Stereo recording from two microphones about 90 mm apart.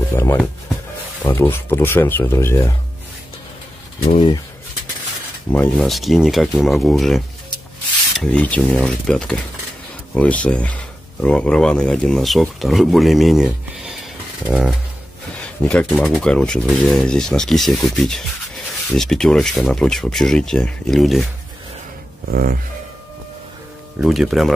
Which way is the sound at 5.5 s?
10° left (ahead or behind).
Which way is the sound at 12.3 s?
Centre (ahead or behind).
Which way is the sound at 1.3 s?
25° left (ahead or behind).